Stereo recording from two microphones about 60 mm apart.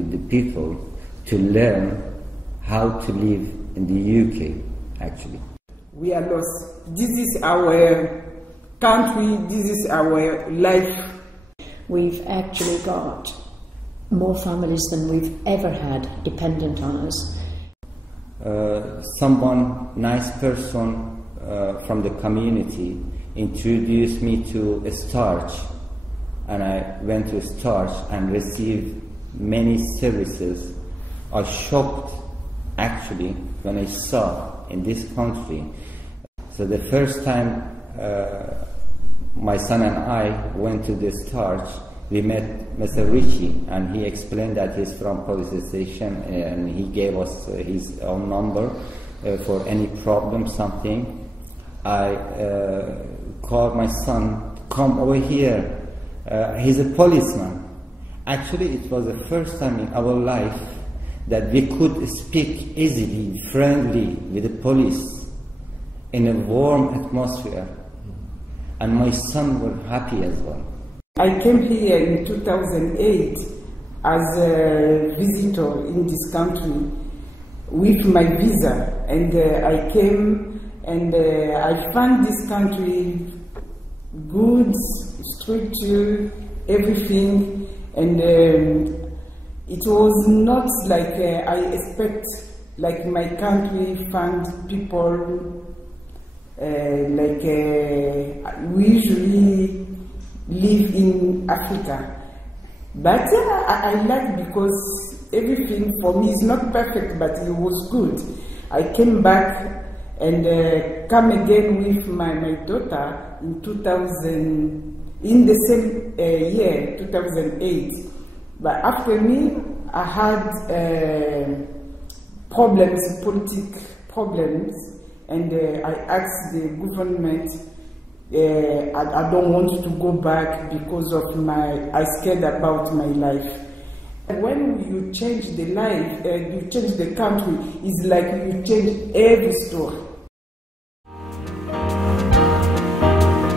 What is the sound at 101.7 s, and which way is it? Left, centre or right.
A woman's voice, left.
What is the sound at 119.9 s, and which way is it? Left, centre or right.
A woman's voice, left.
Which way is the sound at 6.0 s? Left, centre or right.
Left.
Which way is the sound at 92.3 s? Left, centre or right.
Left.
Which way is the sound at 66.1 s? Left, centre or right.
Right.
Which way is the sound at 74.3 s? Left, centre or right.
Left.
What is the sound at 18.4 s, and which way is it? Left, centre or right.
A man's voice, right.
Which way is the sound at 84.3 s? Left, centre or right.
Left.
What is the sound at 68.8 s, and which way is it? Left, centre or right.
A man's voice, right.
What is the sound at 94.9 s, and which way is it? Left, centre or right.
A man's voice, left.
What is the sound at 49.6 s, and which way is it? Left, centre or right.
A man's voice, right.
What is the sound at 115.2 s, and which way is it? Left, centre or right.
A woman's voice, left.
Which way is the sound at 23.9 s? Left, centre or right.
Right.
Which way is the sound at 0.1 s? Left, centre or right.
Right.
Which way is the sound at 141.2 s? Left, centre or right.
Centre.